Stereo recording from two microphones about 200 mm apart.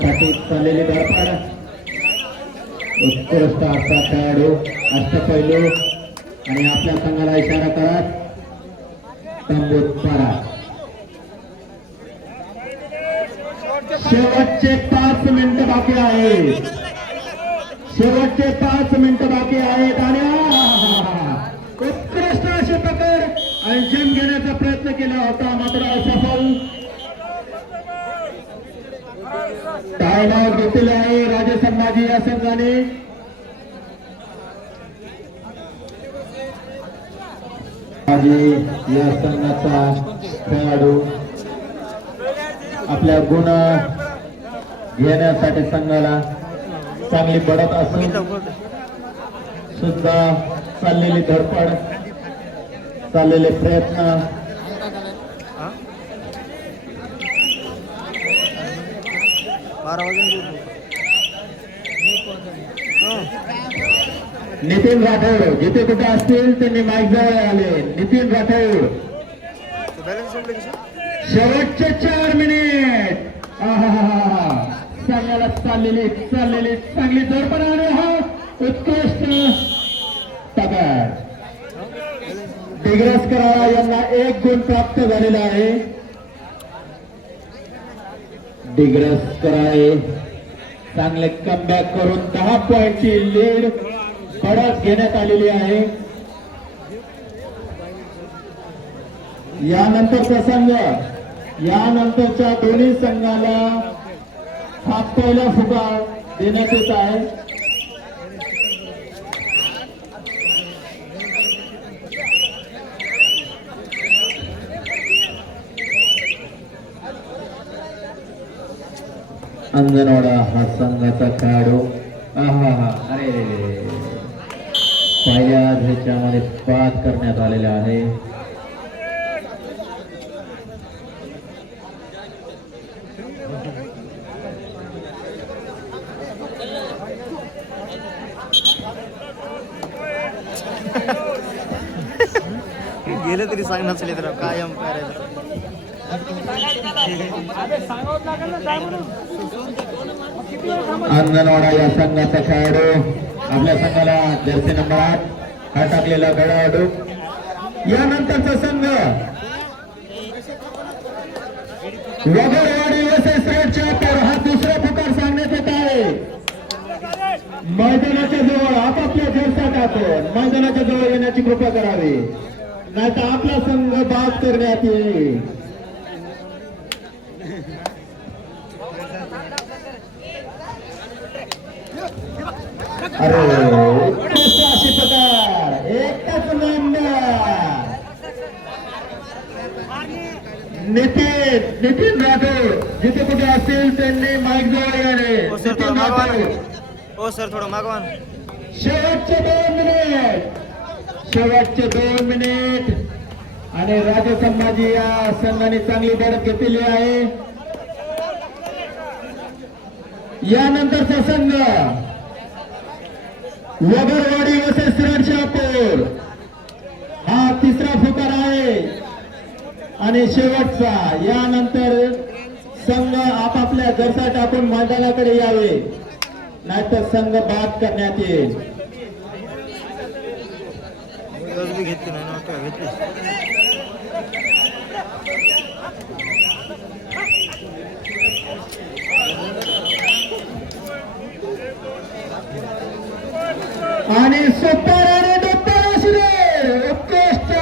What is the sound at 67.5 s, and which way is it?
A man's voice, 55° right (ahead or behind).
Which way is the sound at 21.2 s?
55° right (ahead or behind).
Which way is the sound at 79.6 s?
15° left (ahead or behind).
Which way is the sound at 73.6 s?
50° right (ahead or behind).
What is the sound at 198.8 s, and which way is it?
A man's voice, 55° right (ahead or behind).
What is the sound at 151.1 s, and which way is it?
A man's voice, 55° right (ahead or behind).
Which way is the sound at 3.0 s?
45° right (ahead or behind).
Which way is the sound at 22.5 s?
55° right (ahead or behind).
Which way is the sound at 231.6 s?
10° left (ahead or behind).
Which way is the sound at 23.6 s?
50° right (ahead or behind).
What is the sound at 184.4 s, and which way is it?
Fire alarm, 35° right (ahead or behind).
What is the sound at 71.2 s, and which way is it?
Speech, 55° right (ahead or behind).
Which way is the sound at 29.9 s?
55° right (ahead or behind).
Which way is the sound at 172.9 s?
40° right (ahead or behind).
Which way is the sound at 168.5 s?
40° right (ahead or behind).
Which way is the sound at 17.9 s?
50° right (ahead or behind).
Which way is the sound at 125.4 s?
50° right (ahead or behind).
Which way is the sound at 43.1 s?
25° right (ahead or behind).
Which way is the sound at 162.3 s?
60° right (ahead or behind).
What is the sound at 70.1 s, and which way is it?
Speech, centre (ahead or behind).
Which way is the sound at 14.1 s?
50° right (ahead or behind).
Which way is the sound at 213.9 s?
45° right (ahead or behind).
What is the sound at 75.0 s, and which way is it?
A man's voice, 50° right (ahead or behind).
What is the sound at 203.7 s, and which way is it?
A man's voice, 55° right (ahead or behind).